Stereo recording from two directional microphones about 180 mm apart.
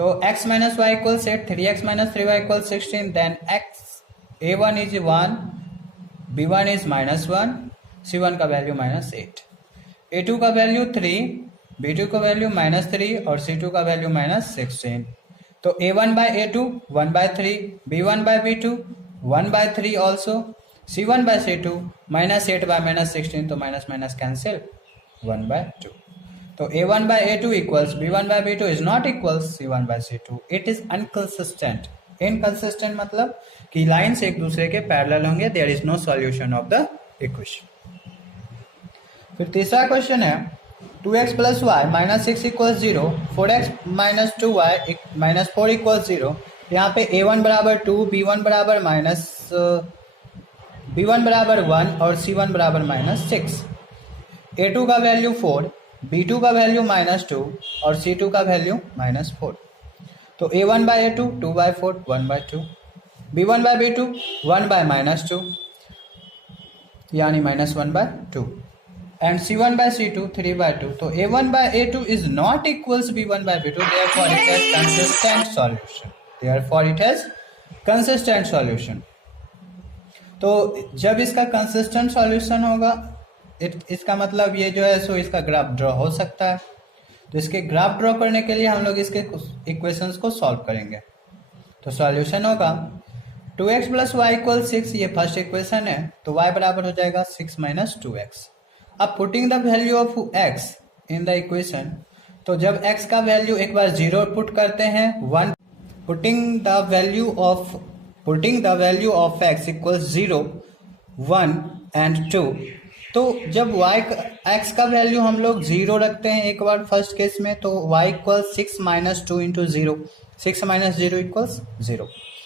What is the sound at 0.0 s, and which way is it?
Speech, 35° right (ahead or behind).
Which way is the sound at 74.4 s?
50° right (ahead or behind).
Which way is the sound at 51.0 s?
30° right (ahead or behind).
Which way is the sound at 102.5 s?
35° right (ahead or behind).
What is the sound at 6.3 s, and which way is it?
Speech, 35° right (ahead or behind).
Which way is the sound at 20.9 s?
35° right (ahead or behind).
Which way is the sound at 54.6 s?
30° right (ahead or behind).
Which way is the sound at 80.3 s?
35° right (ahead or behind).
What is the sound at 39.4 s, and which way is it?
Speech, 30° right (ahead or behind).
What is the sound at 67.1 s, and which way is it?
A man's voice, 30° right (ahead or behind).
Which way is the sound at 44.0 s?
30° right (ahead or behind).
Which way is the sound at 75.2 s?
35° right (ahead or behind).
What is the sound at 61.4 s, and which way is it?
A man's voice, 30° right (ahead or behind).